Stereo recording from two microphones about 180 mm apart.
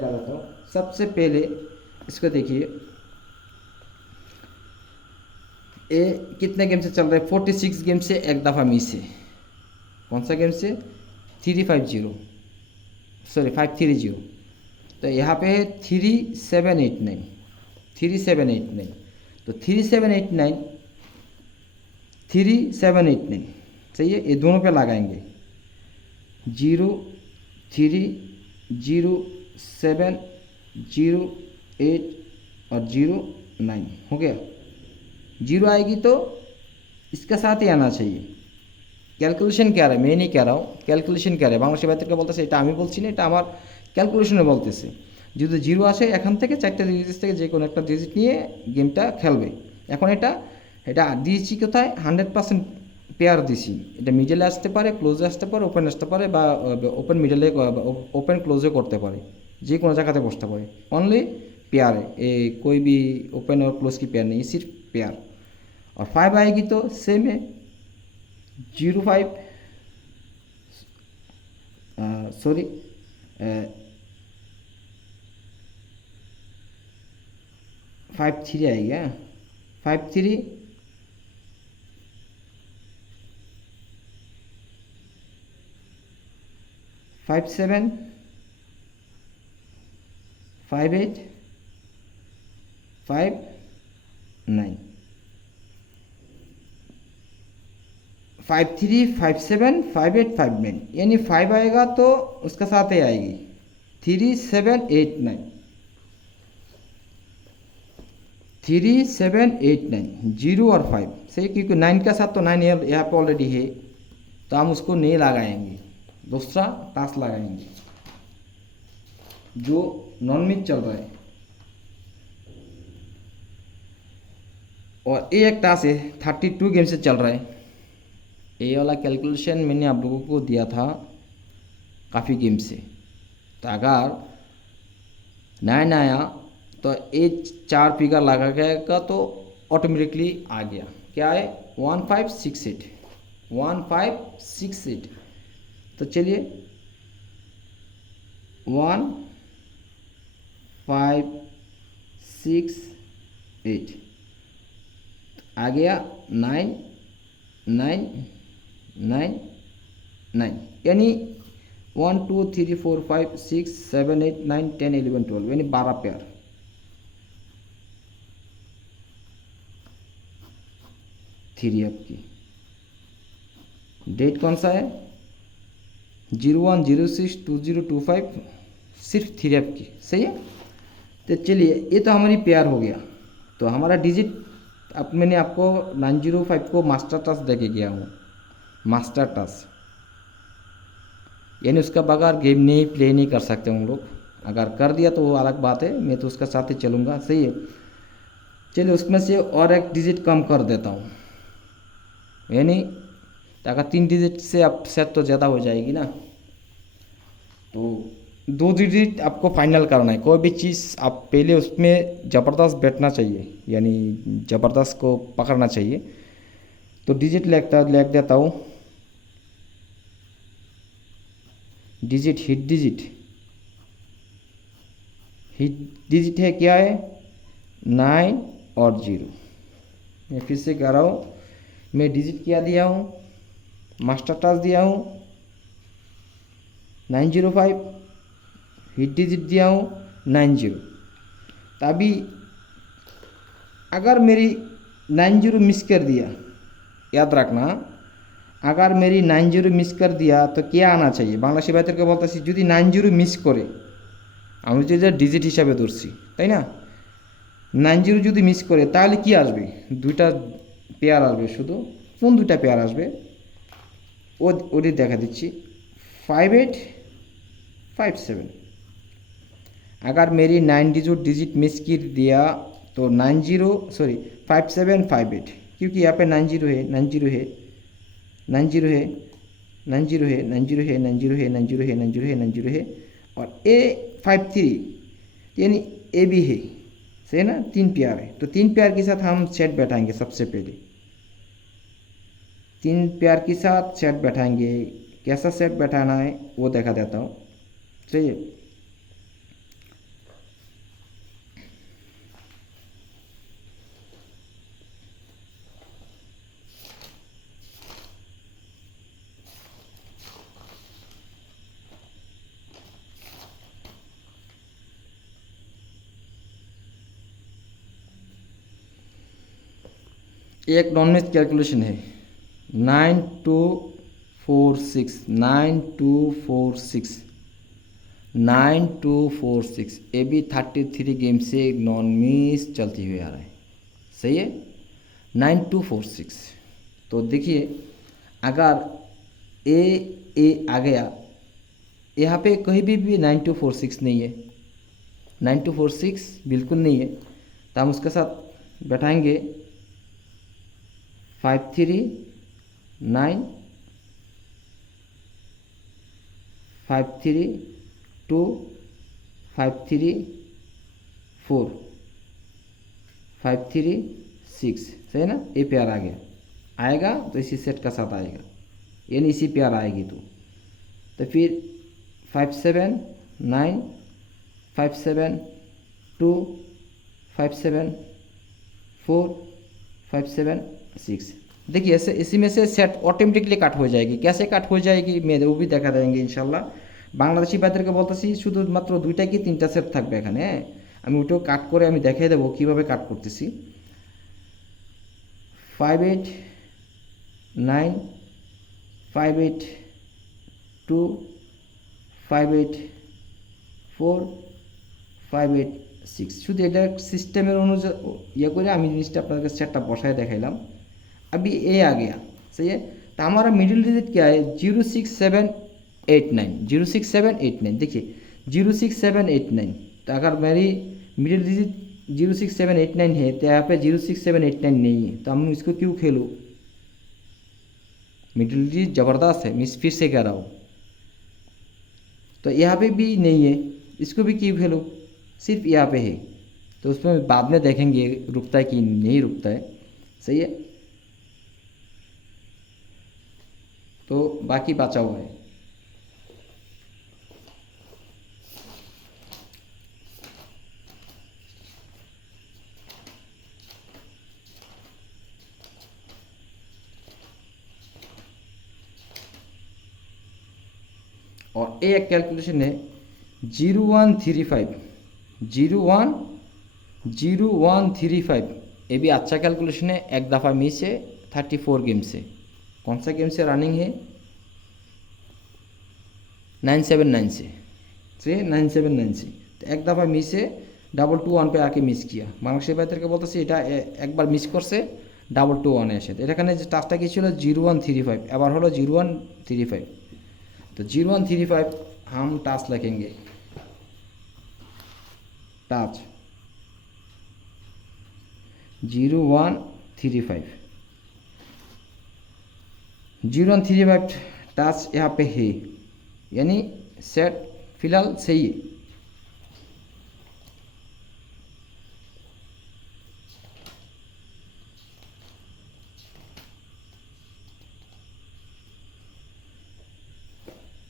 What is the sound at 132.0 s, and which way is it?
Speech, 55° left (ahead or behind).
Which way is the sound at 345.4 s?
55° left (ahead or behind).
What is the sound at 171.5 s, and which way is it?
Speech, 55° left (ahead or behind).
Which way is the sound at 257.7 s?
60° left (ahead or behind).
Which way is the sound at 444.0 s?
55° left (ahead or behind).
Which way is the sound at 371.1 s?
50° left (ahead or behind).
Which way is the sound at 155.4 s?
50° left (ahead or behind).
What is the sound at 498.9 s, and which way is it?
Speech, 55° left (ahead or behind).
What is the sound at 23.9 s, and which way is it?
Speech, 55° left (ahead or behind).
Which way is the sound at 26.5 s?
50° left (ahead or behind).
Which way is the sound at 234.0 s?
50° left (ahead or behind).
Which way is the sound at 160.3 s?
55° left (ahead or behind).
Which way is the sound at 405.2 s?
55° left (ahead or behind).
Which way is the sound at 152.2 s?
50° left (ahead or behind).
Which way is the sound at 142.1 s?
55° left (ahead or behind).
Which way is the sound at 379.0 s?
50° left (ahead or behind).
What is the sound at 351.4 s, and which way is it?
Speech, 50° left (ahead or behind).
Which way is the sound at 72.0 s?
50° left (ahead or behind).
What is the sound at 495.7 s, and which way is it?
Speech, 55° left (ahead or behind).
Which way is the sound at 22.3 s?
60° left (ahead or behind).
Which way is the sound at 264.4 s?
60° left (ahead or behind).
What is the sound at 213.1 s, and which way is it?
A man's voice, 50° left (ahead or behind).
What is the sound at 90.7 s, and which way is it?
Speech, 55° left (ahead or behind).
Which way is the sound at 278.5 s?
60° left (ahead or behind).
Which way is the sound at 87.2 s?
50° left (ahead or behind).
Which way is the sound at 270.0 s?
55° left (ahead or behind).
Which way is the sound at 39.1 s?
55° left (ahead or behind).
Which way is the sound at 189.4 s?
60° left (ahead or behind).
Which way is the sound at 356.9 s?
50° left (ahead or behind).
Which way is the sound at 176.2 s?
60° left (ahead or behind).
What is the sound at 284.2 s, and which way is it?
A man's voice, 60° left (ahead or behind).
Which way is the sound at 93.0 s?
55° left (ahead or behind).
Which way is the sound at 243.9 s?
55° left (ahead or behind).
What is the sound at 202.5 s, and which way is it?
A man's voice, 60° left (ahead or behind).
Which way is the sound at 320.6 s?
60° left (ahead or behind).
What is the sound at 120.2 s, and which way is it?
Speech, 55° left (ahead or behind).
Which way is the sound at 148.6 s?
50° left (ahead or behind).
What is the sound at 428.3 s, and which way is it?
A man's voice, 60° left (ahead or behind).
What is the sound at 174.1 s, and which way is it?
A man's voice, 55° left (ahead or behind).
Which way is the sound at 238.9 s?
50° left (ahead or behind).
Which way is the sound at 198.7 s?
55° left (ahead or behind).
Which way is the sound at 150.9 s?
50° left (ahead or behind).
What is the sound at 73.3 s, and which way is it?
Speech, 50° left (ahead or behind).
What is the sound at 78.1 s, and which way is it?
Speech, 50° left (ahead or behind).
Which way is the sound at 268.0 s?
55° left (ahead or behind).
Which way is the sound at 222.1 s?
50° left (ahead or behind).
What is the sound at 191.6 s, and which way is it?
A man's voice, 60° left (ahead or behind).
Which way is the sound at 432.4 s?
55° left (ahead or behind).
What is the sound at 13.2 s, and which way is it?
Speech, 55° left (ahead or behind).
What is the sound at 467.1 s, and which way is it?
A man's voice, 55° left (ahead or behind).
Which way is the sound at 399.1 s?
55° left (ahead or behind).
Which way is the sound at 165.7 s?
55° left (ahead or behind).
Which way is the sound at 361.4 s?
50° left (ahead or behind).